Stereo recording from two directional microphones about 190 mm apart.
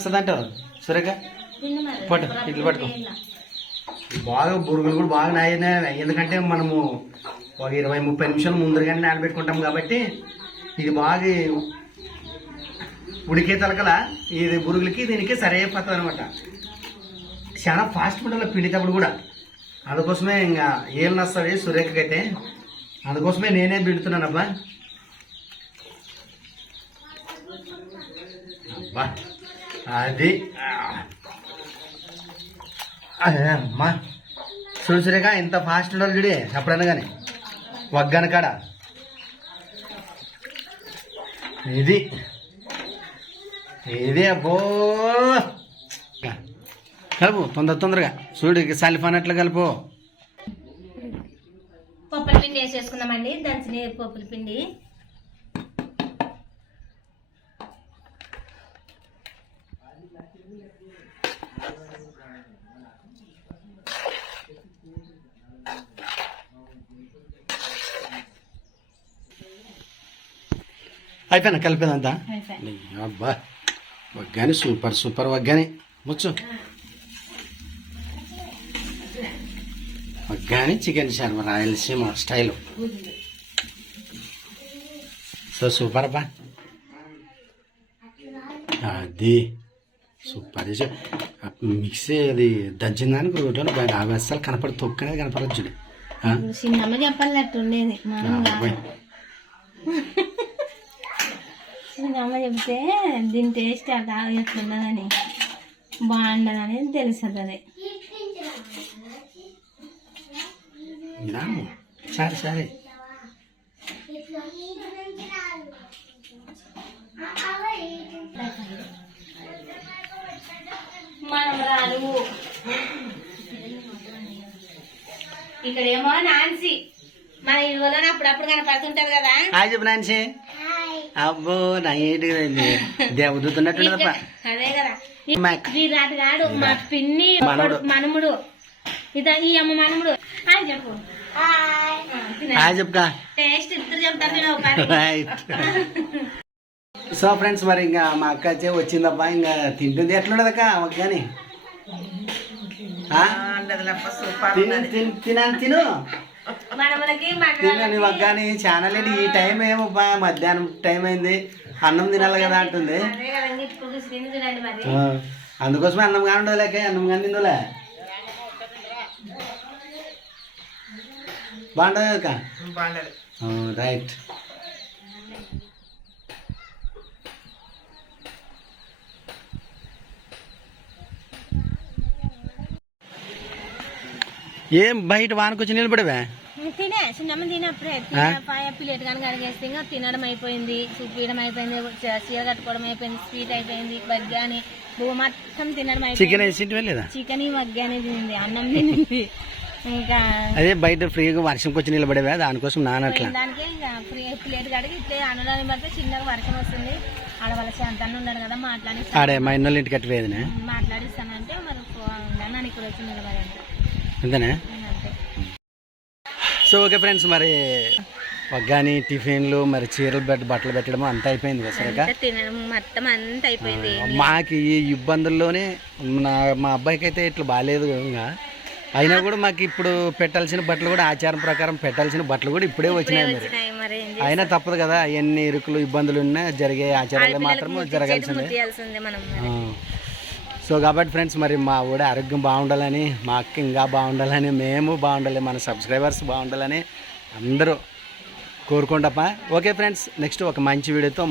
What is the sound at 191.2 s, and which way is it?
Speech, 20° left (ahead or behind).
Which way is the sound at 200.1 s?
25° left (ahead or behind).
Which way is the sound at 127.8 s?
55° left (ahead or behind).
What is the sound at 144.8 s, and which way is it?
Speech, 5° left (ahead or behind).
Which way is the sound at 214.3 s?
5° left (ahead or behind).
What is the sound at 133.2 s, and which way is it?
Mantra, centre (ahead or behind).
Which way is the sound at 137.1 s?
65° left (ahead or behind).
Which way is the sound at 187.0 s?
30° left (ahead or behind).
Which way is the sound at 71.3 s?
Centre (ahead or behind).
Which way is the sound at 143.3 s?
70° left (ahead or behind).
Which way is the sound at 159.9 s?
15° right (ahead or behind).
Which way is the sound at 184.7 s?
10° left (ahead or behind).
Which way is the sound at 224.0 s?
10° right (ahead or behind).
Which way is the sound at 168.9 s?
60° left (ahead or behind).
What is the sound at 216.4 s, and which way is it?
A man's voice, 5° right (ahead or behind).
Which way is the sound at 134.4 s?
55° left (ahead or behind).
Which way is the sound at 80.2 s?
Centre (ahead or behind).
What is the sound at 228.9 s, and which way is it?
Speech, 5° right (ahead or behind).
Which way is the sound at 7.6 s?
Centre (ahead or behind).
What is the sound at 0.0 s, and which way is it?
A man's voice, centre (ahead or behind).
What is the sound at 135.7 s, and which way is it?
A woman's voice, 60° left (ahead or behind).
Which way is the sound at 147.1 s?
10° right (ahead or behind).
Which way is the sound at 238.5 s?
10° left (ahead or behind).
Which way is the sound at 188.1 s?
15° left (ahead or behind).